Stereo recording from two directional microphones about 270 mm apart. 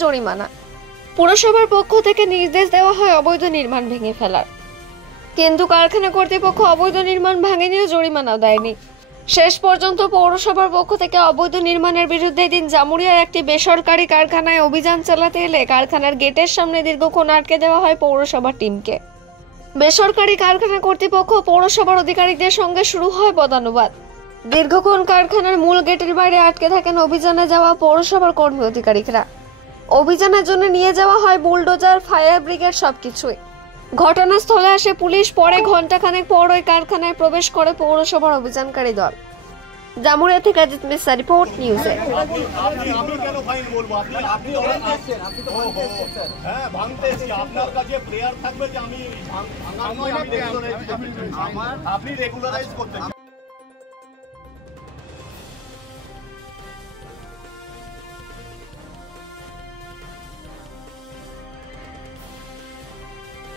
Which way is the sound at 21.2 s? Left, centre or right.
Right.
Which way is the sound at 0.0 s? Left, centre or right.
Centre.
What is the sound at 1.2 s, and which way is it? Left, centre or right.
A woman's voice, right.